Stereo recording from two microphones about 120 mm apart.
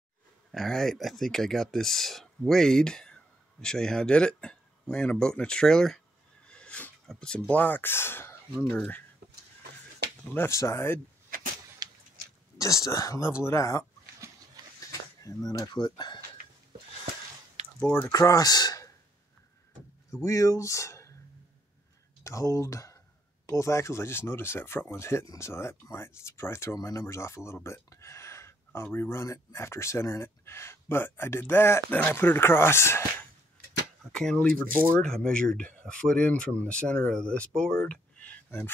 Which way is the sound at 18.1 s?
30° left (ahead or behind).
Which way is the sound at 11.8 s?
35° right (ahead or behind).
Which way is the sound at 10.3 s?
20° left (ahead or behind).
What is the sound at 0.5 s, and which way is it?
Speech, 5° left (ahead or behind).